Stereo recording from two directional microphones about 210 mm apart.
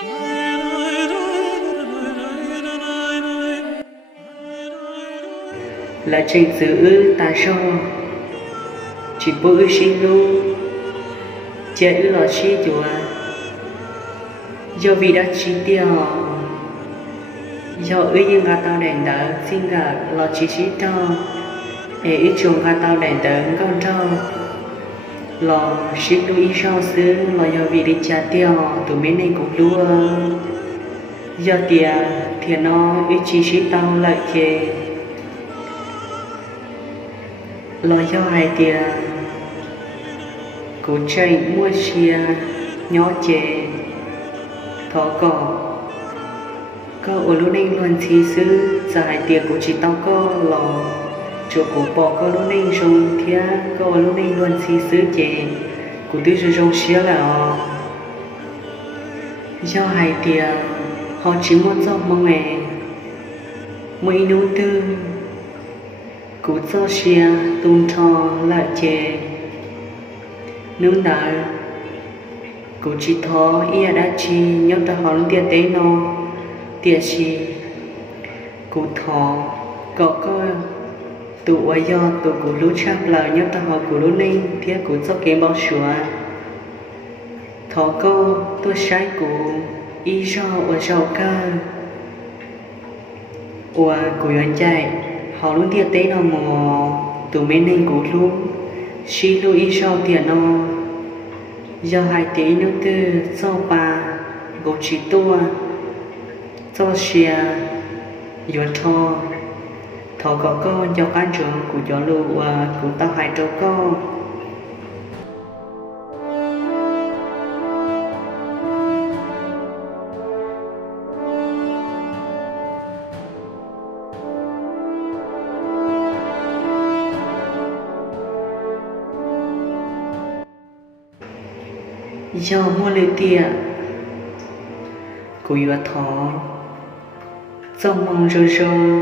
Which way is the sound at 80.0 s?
35° right (ahead or behind).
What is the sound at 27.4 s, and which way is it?
Music, centre (ahead or behind).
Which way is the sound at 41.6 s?
35° right (ahead or behind).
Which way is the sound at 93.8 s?
35° right (ahead or behind).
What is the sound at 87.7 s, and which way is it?
Mantra, 35° right (ahead or behind).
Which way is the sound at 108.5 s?
35° right (ahead or behind).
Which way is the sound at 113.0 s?
35° right (ahead or behind).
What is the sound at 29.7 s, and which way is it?
Music, centre (ahead or behind).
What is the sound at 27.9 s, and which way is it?
Mantra, 35° right (ahead or behind).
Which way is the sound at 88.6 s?
35° right (ahead or behind).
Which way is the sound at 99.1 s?
35° right (ahead or behind).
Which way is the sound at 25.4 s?
35° right (ahead or behind).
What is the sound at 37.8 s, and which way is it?
Mantra, 35° right (ahead or behind).